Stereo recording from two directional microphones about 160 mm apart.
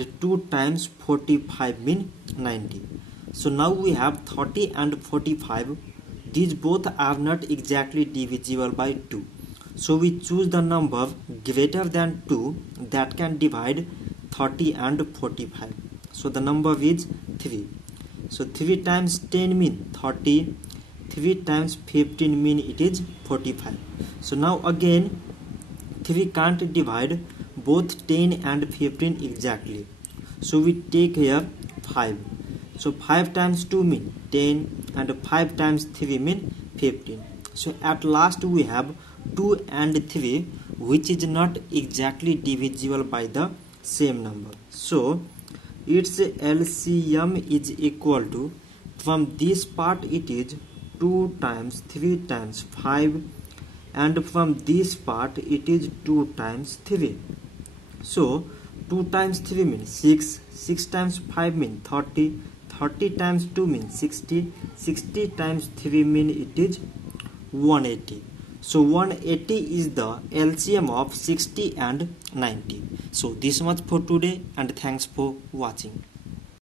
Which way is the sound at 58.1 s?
20° right (ahead or behind).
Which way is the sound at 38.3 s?
25° right (ahead or behind).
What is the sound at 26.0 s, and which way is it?
Speech, 30° right (ahead or behind).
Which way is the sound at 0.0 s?
25° right (ahead or behind).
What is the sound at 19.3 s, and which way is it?
Speech, 30° right (ahead or behind).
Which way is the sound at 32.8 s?
25° right (ahead or behind).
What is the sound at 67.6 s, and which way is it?
Speech, 25° right (ahead or behind).